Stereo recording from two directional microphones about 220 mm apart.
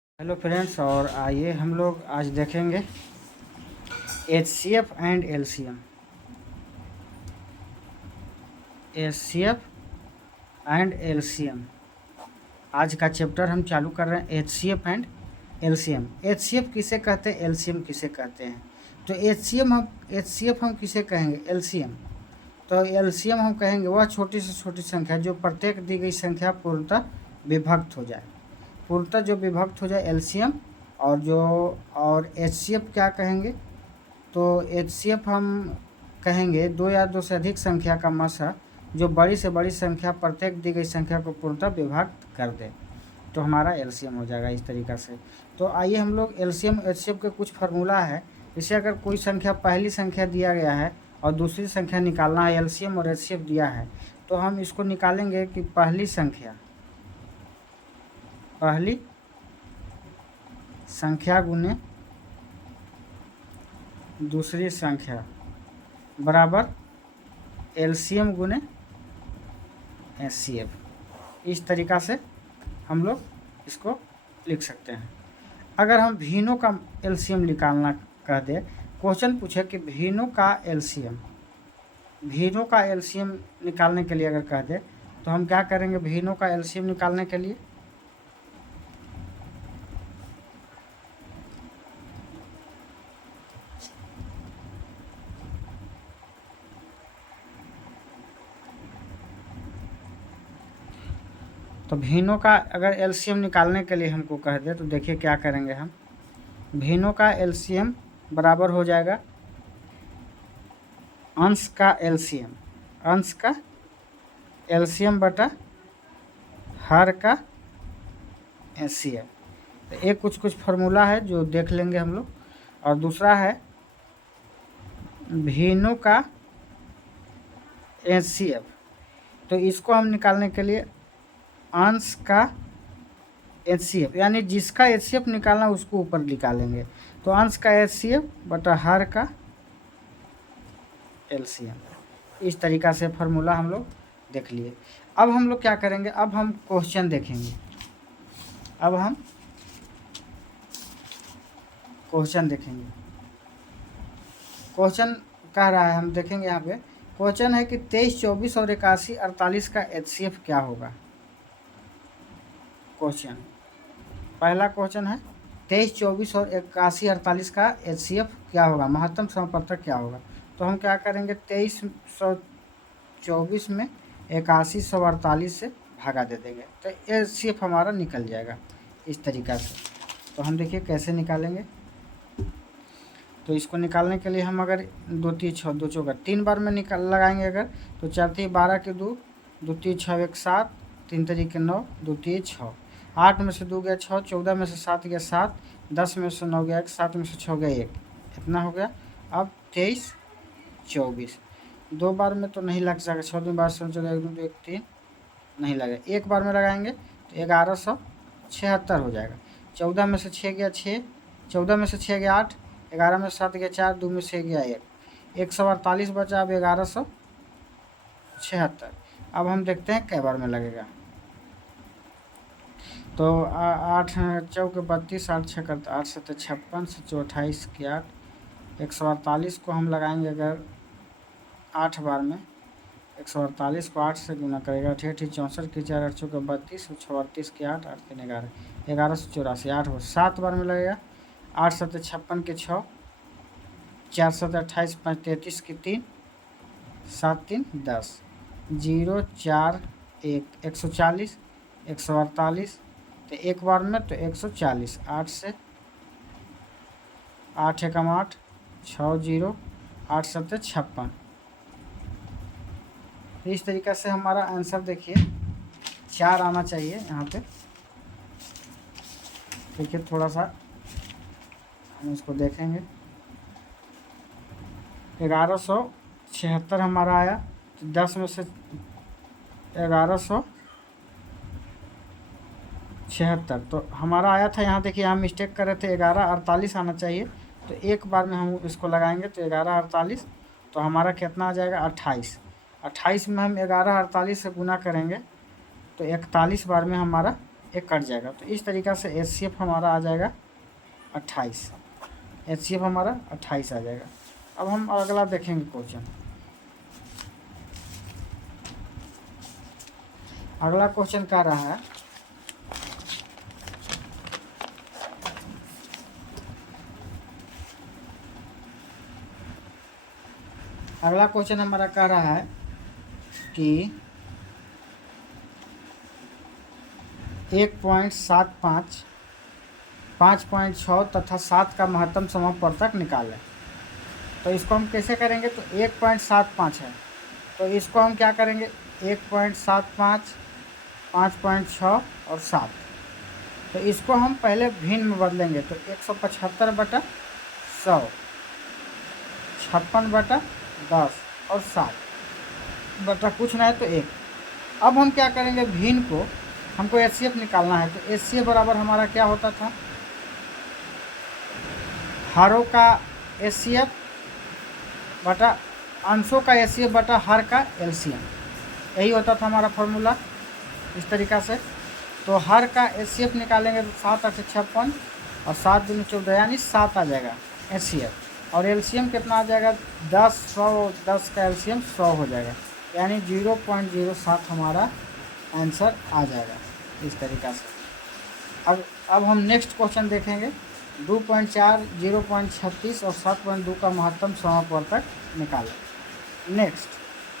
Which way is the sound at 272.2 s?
15° left (ahead or behind).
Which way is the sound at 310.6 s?
30° left (ahead or behind).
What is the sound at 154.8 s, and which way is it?
Speech, 15° left (ahead or behind).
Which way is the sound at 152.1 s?
15° left (ahead or behind).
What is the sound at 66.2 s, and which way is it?
Speech, 15° left (ahead or behind).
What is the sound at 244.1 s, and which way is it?
Speech, centre (ahead or behind).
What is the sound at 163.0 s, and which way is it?
Speech, 10° left (ahead or behind).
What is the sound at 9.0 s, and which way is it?
Speech, 5° left (ahead or behind).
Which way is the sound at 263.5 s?
10° left (ahead or behind).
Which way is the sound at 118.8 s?
10° left (ahead or behind).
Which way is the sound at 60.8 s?
10° left (ahead or behind).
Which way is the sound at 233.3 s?
Centre (ahead or behind).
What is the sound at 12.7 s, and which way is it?
Speech, 5° left (ahead or behind).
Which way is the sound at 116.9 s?
10° left (ahead or behind).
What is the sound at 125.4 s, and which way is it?
Speech, 10° left (ahead or behind).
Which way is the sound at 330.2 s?
20° left (ahead or behind).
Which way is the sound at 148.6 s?
10° left (ahead or behind).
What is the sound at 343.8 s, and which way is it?
Speech, 10° left (ahead or behind).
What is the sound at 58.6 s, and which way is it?
Speech, 10° left (ahead or behind).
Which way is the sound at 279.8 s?
5° left (ahead or behind).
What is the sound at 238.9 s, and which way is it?
Speech, centre (ahead or behind).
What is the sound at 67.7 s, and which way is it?
Speech, 10° left (ahead or behind).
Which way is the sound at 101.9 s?
5° left (ahead or behind).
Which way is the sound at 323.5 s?
25° left (ahead or behind).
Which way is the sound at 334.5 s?
10° left (ahead or behind).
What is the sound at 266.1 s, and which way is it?
Speech, 10° left (ahead or behind).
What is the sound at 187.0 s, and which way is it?
Speech, centre (ahead or behind).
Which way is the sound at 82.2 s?
10° left (ahead or behind).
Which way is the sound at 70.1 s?
10° left (ahead or behind).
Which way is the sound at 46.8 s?
15° left (ahead or behind).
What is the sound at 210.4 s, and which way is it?
Speech, centre (ahead or behind).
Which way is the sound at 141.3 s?
10° left (ahead or behind).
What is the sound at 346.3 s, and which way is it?
Speech, 10° left (ahead or behind).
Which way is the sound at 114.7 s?
10° left (ahead or behind).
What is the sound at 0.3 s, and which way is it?
Speech, 10° left (ahead or behind).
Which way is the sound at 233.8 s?
Centre (ahead or behind).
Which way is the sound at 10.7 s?
5° left (ahead or behind).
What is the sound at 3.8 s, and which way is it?
Speech, 10° left (ahead or behind).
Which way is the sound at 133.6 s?
10° left (ahead or behind).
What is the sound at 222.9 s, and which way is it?
Speech, centre (ahead or behind).